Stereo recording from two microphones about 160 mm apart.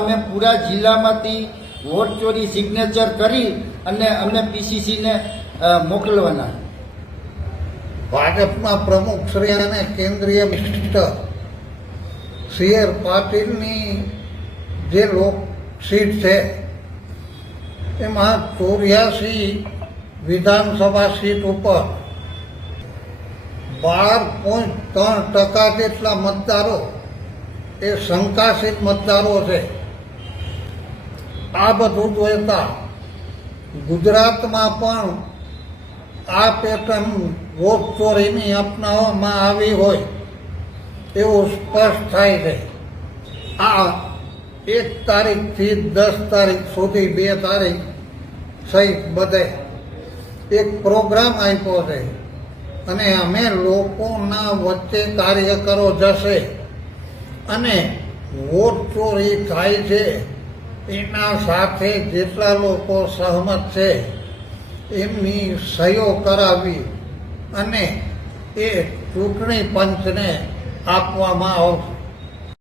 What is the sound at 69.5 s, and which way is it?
Speech, 10° left (ahead or behind).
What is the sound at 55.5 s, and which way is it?
A man's voice, 40° left (ahead or behind).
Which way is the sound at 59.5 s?
10° left (ahead or behind).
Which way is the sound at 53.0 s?
10° left (ahead or behind).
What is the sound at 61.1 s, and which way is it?
Speech, 15° left (ahead or behind).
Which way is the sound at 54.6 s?
15° left (ahead or behind).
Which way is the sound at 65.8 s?
15° left (ahead or behind).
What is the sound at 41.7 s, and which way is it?
A man's voice, 15° left (ahead or behind).